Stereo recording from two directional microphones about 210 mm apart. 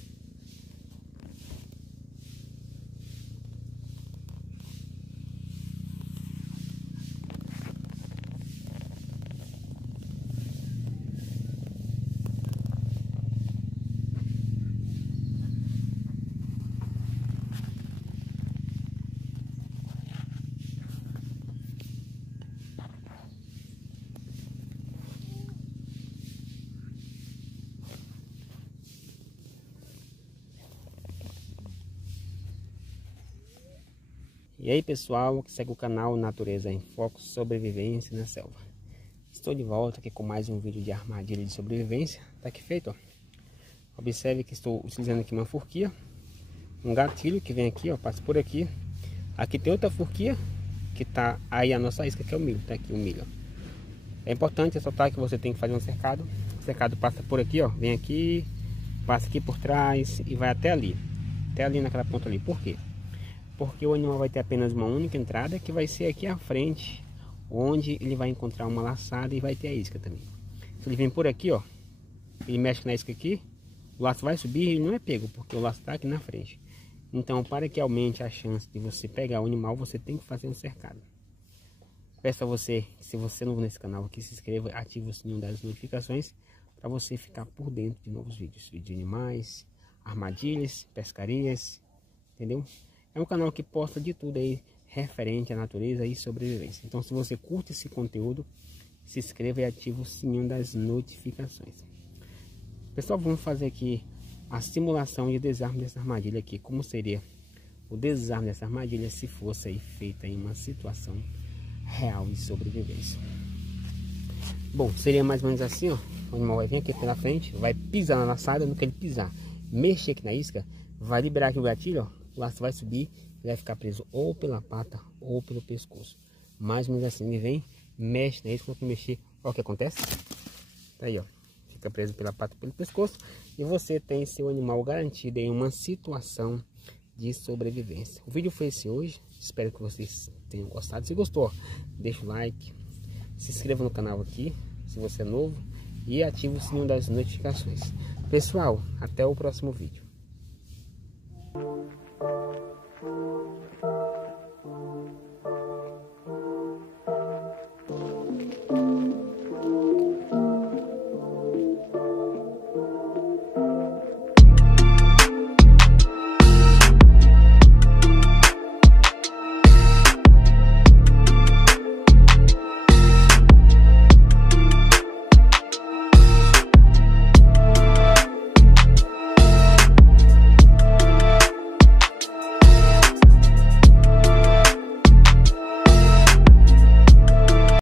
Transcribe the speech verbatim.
E aí pessoal, que segue o canal Natureza em Foco, sobrevivência na selva. Estou de volta aqui com mais um vídeo de armadilha de sobrevivência. Tá aqui feito, ó. Observe que estou utilizando aqui uma forquilha, um gatilho que vem aqui, ó, passa por aqui. Aqui tem outra forquilha que tá aí a nossa isca, que é o milho, tá aqui o milho. É importante ressaltar que você tem que fazer um cercado. O cercado passa por aqui, ó, vem aqui, passa aqui por trás e vai até ali, até ali naquela ponta ali. Por quê? Porque o animal vai ter apenas uma única entrada, que vai ser aqui à frente, onde ele vai encontrar uma laçada e vai ter a isca também. Se ele vem por aqui, ó, ele mexe na isca aqui, o laço vai subir e ele não é pego, porque o laço está aqui na frente. Então, para que aumente a chance de você pegar o animal, você tem que fazer um cercado. Peço a você, se você é novo nesse canal aqui, se inscreva, ative o sininho das notificações, para você ficar por dentro de novos vídeos. Vídeos de animais, armadilhas, pescarias, entendeu? É um canal que posta de tudo aí referente à natureza e sobrevivência. Então, se você curte esse conteúdo, se inscreva e ative o sininho das notificações. Pessoal, vamos fazer aqui a simulação de desarme dessa armadilha aqui. Como seria o desarme dessa armadilha se fosse aí feita em uma situação real de sobrevivência. Bom, seria mais ou menos assim, ó. O animal vai vir aqui pela frente, vai pisar na laçada. No que ele pisar, mexer aqui na isca, vai liberar aqui o gatilho, ó. O laço vai subir e vai ficar preso ou pela pata ou pelo pescoço. Mais ou menos assim, ele vem, mexe na isca, quando mexer, olha o que acontece. Tá aí, ó, fica preso pela pata ou pelo pescoço. E você tem seu animal garantido em uma situação de sobrevivência. O vídeo foi esse hoje, espero que vocês tenham gostado. Se gostou, deixa o like, se inscreva no canal aqui, se você é novo, e ative o sininho das notificações. Pessoal, até o próximo vídeo.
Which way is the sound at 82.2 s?
10° left (ahead or behind).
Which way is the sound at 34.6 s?
5° left (ahead or behind).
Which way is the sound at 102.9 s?
5° left (ahead or behind).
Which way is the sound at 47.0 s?
Centre (ahead or behind).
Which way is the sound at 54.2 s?
Centre (ahead or behind).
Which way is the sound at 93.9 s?
5° left (ahead or behind).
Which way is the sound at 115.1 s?
10° right (ahead or behind).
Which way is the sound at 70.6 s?
5° left (ahead or behind).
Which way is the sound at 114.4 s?
10° left (ahead or behind).